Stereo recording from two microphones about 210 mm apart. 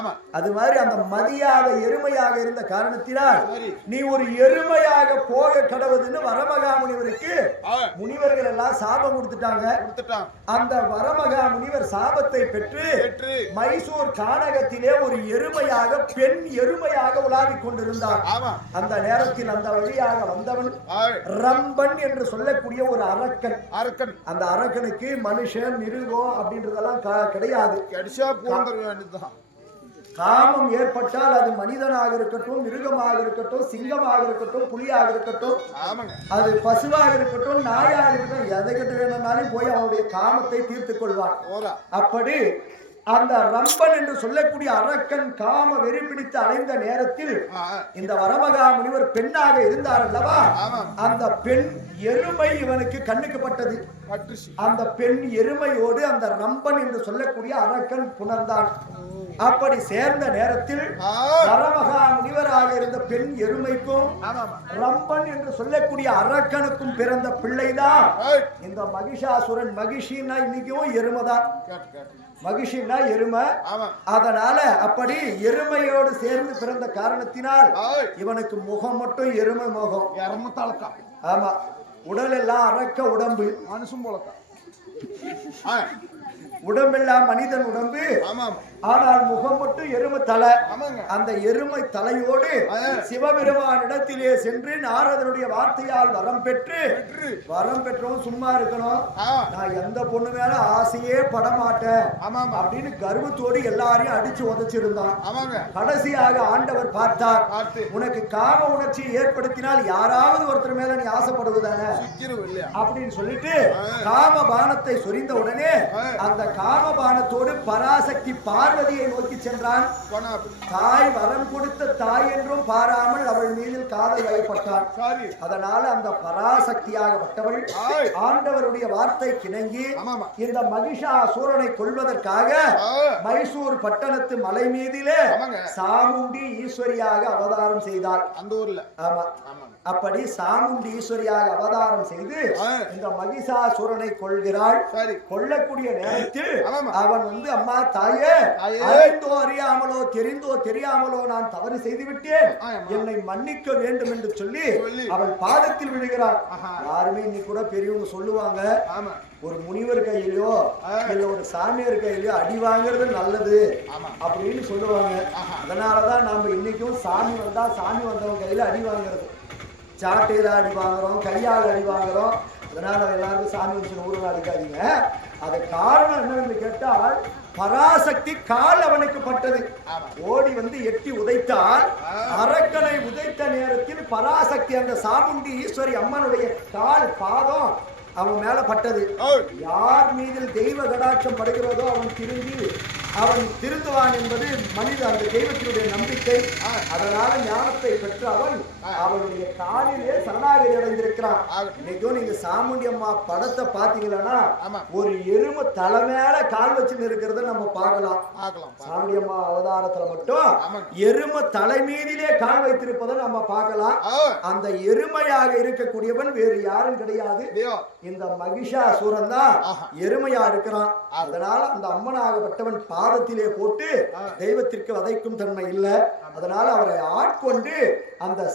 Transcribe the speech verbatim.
அது மாதிரி அந்த மதியாத எருமையாக இருந்த காரணத்தினால் நீ ஒரு எருமையாக போக கடவுதுன்னு வரமகா முனிவருக்கு முனிவர்கள் எல்லாம் சாபம் கொடுத்துட்டாங்க. அந்த வரமகா முனிவர் சாபத்தை பெற்று மைசூர் கானகத்திலே ஒரு எருமையாக பெண் எருமையாக உலாவிக் கொண்டிருந்தார். அந்த நேரத்தில் அந்த வழியாக வந்தவன் ரம்பன் என்று சொல்லக்கூடிய ஒரு அரக்கன். அரக்கன் அந்த அரக்கனுக்கு மனுஷன் மிருகம் அப்படின்றதெல்லாம் கிடையாது. காமம் ஏற்பட்டால் அது மனிதனாக இருக்கட்டும், மிருகமாக இருக்கட்டும், சிங்கமாக இருக்கட்டும், புலியாக இருக்கட்டும், அது பசுவாக இருக்கட்டும், நாயாக இருக்கட்டும், எதை கிட்ட வேணும்னாலும் போய் அவனுடைய காமத்தை தீர்த்துக் கொள்வான். அப்படி அந்த ரம்பன் என்று சொல்லக்கூடிய அரக்கன் காம வெறி பிடித்து அடைந்த நேரத்தில் இந்த வரமகா முனிவர் பெண்ணாக இருந்தார் அல்லவா, அந்த பெண் எருமை இவனுக்கு கண்ணுக்கு பட்டது. அந்த பெண் எருமையோடு அந்த ரம்பன் என்று சொல்லக்கூடிய அரக்கன் புணர்ந்தான். அப்படி சேர்ந்த நேரத்தில் வரமகா முனிவராக இருந்த பெண் எருமைக்கும் ரம்பன் என்று சொல்லக்கூடிய அரக்கனுக்கும் பிறந்த பிள்ளைதான் இந்த மகிஷாசுரன். மகிஷின்னா இன்னைக்கும் எருமைதான், மகிஷின்னா எருமை. அதனால அப்படி எருமையோடு சேர்ந்து பிறந்த காரணத்தினால் இவனுக்கு முகம் மட்டும் எருமை முகம். ஆமா, உடல் எல்லாம் அரக்க உடம்பு, மனுஷன் போலத்தான். உடம்பெல்லாம் மனிதன் உடம்பு, ஆனால் முகம் மட்டும் எருமை தலை. அந்த எருமை தலையோடு சிவபெருமான் இடத்திலே சென்று நாரதனுடைய வார்த்தையால் வரம் பெற்று, வரம் பெற்றவன் சும்மா இருக்கணும், நான் எந்த பொண்ணு மேல ஆசையே படமாட்டேன் அப்படின்னு கர்வத்தோடு எல்லாரையும் அடிச்சு உதைச்சிருந்தான். கடைசியாக ஆண்டவர் பார்த்தார், உனக்கு காம உணர்ச்சி ஏற்படுத்தினால் யாராவது ஒருத்தர் மேல நீ ஆசைப்படுவதானே அப்படின்னு சொல்லிட்டு காம பானத்தை சொரிந்த உடனே அந்த காமபானத்தோடு பராசக்தி பார்வதியை நோக்கி சென்றான். தாய் வரம் கொடுத்த தாய் என்றும் பாராமல் அவள் மீது காதல் வயப்பட்டான். அதனால அந்த பராசக்தியாகப்பட்டவள் ஆண்டவருடைய வார்த்தை கிணங்கி இந்த மகிஷாசூரனை கொள்வதற்காக மைசூர் பட்டணத்து மலை மீதிலே சாமுண்டி ஈஸ்வரியாக அவதாரம் செய்தார். அந்த ஊர்ல ஆமா அப்படி சாமுண்டி ஈஸ்வரியாக அவதாரம் செய்து இந்த மகிஷாசூரனை கொள்கிறாள். கொள்ளக்கூடிய நேரத்தில் அவன் வந்து, அம்மா தாயே, அறிந்தோ அறியாமலோ தெரிந்தோ தெரியாமலோ நான் தவறு செய்து விட்டேன், என்னை மன்னிக்க வேண்டும் என்று சொல்லி அவள் பாதத்தில் விழுகிறாள். யாருமே இன்னைக்கு கூட பெரியவங்க சொல்லுவாங்க, ஒரு முனிவர் கையிலோ இல்ல ஒரு சாமியார் கையிலோ அடி வாங்குறது நல்லது அப்படின்னு சொல்லுவாங்க. அதனாலதான் நாம இன்னைக்கும் சாமி வந்தா சாமி வந்தவங்க கையில அடி வாங்குறது, சாட்டையில அடி வாங்குறோம், கையால் அடி வாங்குறோம். அதனால எல்லாருக்கும் சாமி வச்சு ஊருவா அடிக்காதீங்க. அது காரணம் என்னன்னு கேட்டால் பராசக்தி கால் அவனுக்கு பட்டது. ஓடி வந்து எட்டி உதைத்தால் அரக்கனை உதைத்த நேரத்தில் பராசக்தி அந்த சாமுண்டி ஈஸ்வரி அம்மனுடைய கால் பாதம் அவன் மேல பட்டது. யார் மீதில் தெய்வ கடாட்சம் படுகிறதோ அவன் திரும்பி அவன் திருந்துவான் என்பது மனித அந்த தெய்வத்தினுடைய நம்பிக்கை. அதனால ஞானத்தை பெற்று அவன் அவனுடைய காலிலே சரணாகதி அடைந்திருக்கிறான். இன்னைக்கும் நீங்க சாமுண்டி அம்மா படத்தை பாத்தீங்கன்னா ஒரு எருமை தலை மேல கால் வச்சு இருக்கிறத நம்ம பார்க்கலாம். சாமுண்டி அம்மா அவதாரத்துல மட்டும் எருமை தலை மீதிலே கால் வைத்திருப்பதை நம்ம பார்க்கலாம். அந்த எருமையாக இருக்கக்கூடியவன் வேறு யாரும் கிடையாது, இந்த மகிஷாசூரன் தான் எருமையா இருக்கிறான். அதனால அந்த அம்மனாகப்பட்டவன் பாதத்திலே போட்டு தெய்வத்திற்கு வதைக்கும் தன்மை இல்லை. அதனால அவரை ஆட்கொண்டு அந்த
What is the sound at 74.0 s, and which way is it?
A man's voice, centre (ahead or behind).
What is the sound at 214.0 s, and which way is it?
Speech, 15° left (ahead or behind).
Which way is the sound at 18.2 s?
20° left (ahead or behind).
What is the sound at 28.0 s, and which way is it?
A man's voice, 15° left (ahead or behind).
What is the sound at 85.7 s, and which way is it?
A man's voice, 20° left (ahead or behind).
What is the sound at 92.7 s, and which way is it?
A man's voice, 20° left (ahead or behind).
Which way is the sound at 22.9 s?
10° right (ahead or behind).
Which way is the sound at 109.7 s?
Centre (ahead or behind).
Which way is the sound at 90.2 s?
Centre (ahead or behind).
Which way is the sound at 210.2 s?
5° right (ahead or behind).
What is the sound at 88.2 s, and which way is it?
A man's voice, 20° left (ahead or behind).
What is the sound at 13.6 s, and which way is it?
A man's voice, 10° right (ahead or behind).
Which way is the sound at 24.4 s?
10° right (ahead or behind).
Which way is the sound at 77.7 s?
20° left (ahead or behind).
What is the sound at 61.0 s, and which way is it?
Speech, 20° left (ahead or behind).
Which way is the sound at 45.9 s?
5° right (ahead or behind).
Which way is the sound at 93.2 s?
Centre (ahead or behind).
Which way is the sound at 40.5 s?
10° right (ahead or behind).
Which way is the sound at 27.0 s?
10° right (ahead or behind).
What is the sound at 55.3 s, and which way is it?
Speech, centre (ahead or behind).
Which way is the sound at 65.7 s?
Centre (ahead or behind).